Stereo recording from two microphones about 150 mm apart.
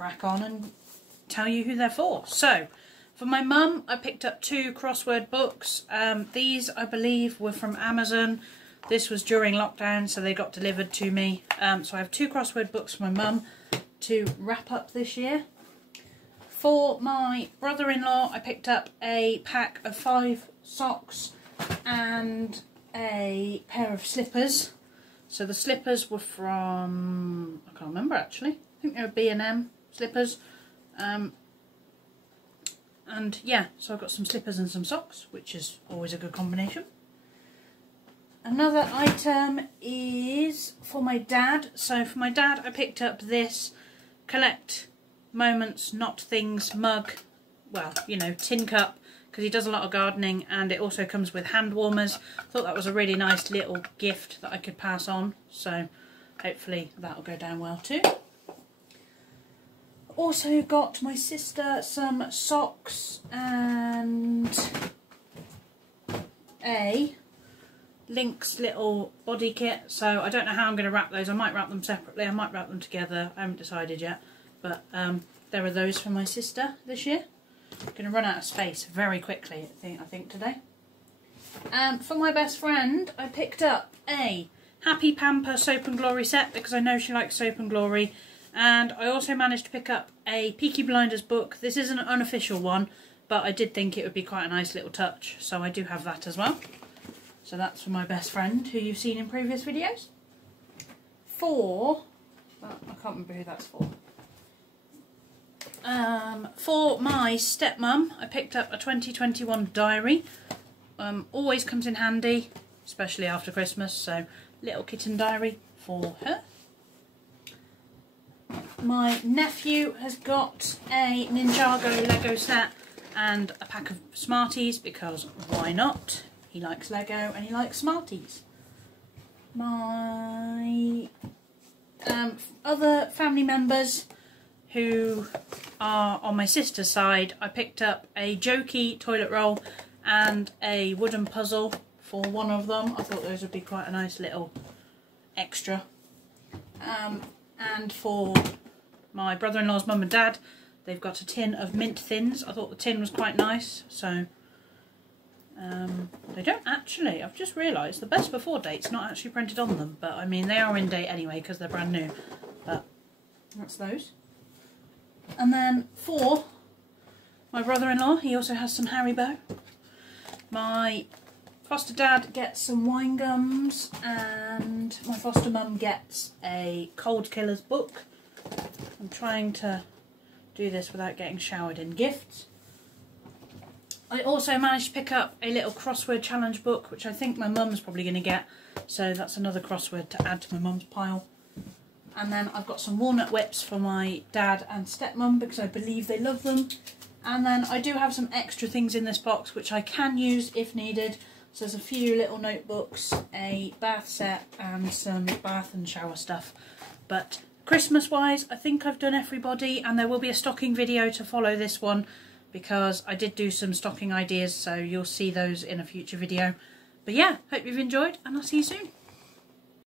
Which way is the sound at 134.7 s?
5° right (ahead or behind).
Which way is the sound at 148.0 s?
Centre (ahead or behind).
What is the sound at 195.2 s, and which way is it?
Speech, 10° left (ahead or behind).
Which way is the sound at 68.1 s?
10° right (ahead or behind).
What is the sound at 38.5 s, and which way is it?
Speech, 10° left (ahead or behind).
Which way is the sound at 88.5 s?
5° right (ahead or behind).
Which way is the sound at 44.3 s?
5° right (ahead or behind).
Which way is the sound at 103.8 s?
10° left (ahead or behind).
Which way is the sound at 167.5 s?
Centre (ahead or behind).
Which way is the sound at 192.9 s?
Centre (ahead or behind).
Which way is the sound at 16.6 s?
10° left (ahead or behind).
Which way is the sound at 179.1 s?
15° right (ahead or behind).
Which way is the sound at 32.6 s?
5° right (ahead or behind).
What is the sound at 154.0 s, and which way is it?
Speech, 5° right (ahead or behind).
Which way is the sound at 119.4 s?
5° left (ahead or behind).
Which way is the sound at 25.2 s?
10° right (ahead or behind).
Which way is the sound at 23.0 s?
10° left (ahead or behind).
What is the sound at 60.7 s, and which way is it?
Speech, 10° left (ahead or behind).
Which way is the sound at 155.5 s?
5° right (ahead or behind).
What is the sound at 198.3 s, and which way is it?
Speech, centre (ahead or behind).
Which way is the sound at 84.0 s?
Centre (ahead or behind).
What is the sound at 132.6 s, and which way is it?
A woman's voice, 10° left (ahead or behind).